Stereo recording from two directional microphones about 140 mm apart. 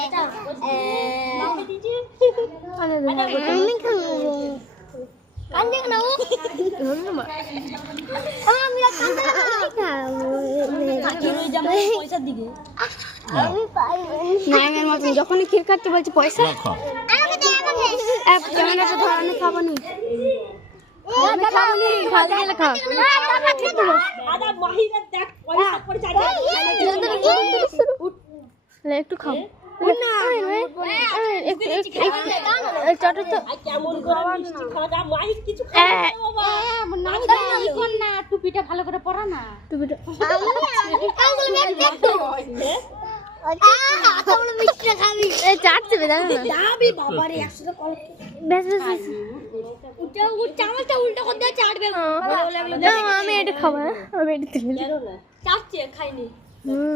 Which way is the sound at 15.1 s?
35° left (ahead or behind).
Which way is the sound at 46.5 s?
75° left (ahead or behind).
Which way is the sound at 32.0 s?
45° left (ahead or behind).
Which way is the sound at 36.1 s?
30° left (ahead or behind).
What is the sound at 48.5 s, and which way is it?
A woman's voice, 10° left (ahead or behind).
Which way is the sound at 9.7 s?
10° right (ahead or behind).